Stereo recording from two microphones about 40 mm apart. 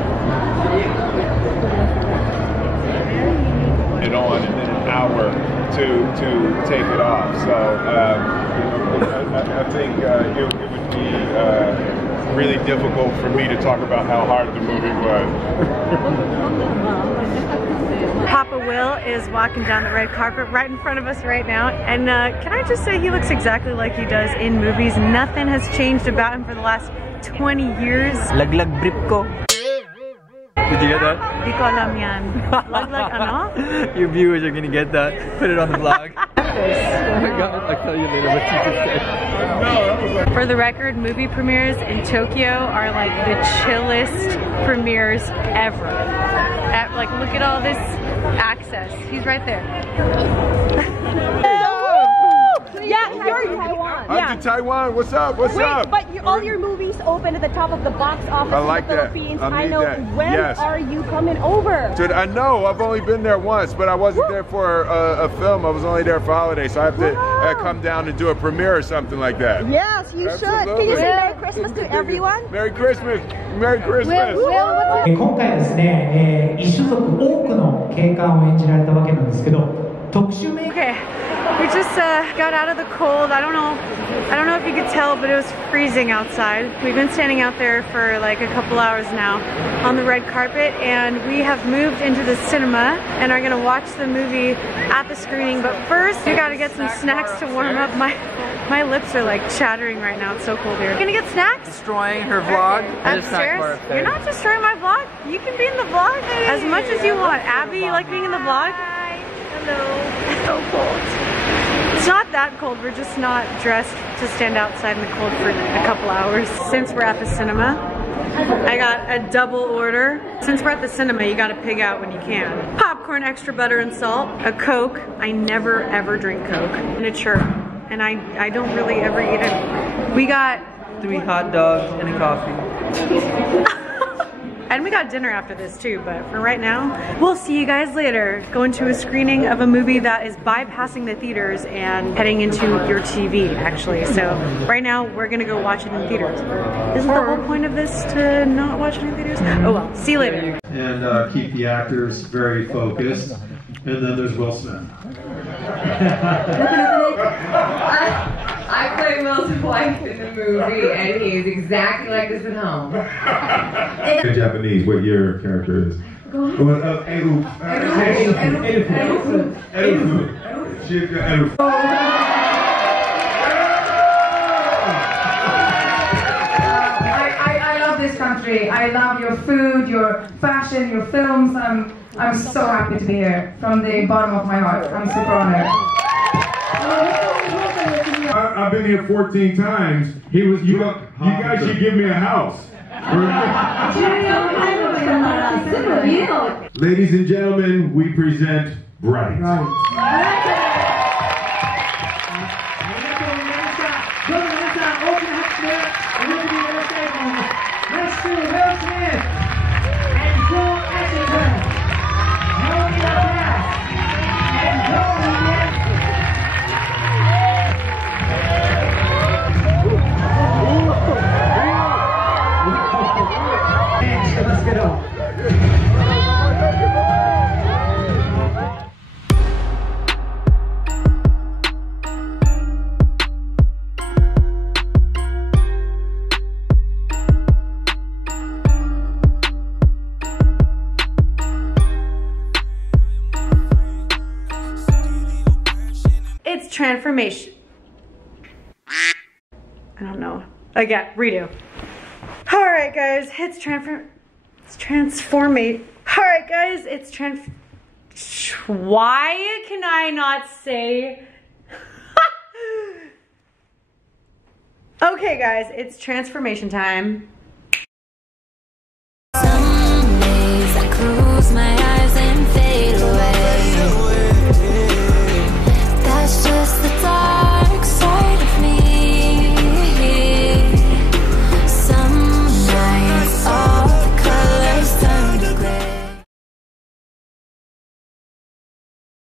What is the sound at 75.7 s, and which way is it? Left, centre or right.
A woman's voice, left.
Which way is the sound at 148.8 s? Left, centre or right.
Left.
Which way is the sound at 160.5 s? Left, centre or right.
Left.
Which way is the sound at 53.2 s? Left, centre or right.
Left.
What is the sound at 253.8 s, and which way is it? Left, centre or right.
A woman's voice, left.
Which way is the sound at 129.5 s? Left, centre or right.
Left.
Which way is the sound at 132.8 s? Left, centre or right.
Left.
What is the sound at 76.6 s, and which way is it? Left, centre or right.
Speech, left.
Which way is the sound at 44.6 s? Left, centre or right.
Left.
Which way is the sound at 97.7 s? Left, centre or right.
Left.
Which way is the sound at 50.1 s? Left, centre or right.
Left.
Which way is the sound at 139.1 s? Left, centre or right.
Left.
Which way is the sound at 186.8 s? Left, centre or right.
Left.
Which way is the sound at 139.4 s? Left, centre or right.
Left.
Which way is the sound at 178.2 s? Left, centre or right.
Left.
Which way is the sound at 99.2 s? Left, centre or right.
Left.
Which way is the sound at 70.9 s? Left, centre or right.
Left.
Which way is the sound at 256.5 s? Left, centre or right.
Centre.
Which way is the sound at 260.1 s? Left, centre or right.
Centre.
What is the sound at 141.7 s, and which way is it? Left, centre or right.
A woman's voice, left.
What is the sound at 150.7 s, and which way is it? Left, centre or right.
A man's voice, left.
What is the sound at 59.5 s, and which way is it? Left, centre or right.
Speech, right.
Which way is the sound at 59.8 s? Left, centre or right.
Right.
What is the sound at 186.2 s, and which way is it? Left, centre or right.
Crowd, right.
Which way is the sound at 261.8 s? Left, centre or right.
Left.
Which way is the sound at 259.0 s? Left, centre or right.
Left.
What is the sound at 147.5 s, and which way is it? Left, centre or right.
A woman's voice, left.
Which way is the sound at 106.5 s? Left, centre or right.
Centre.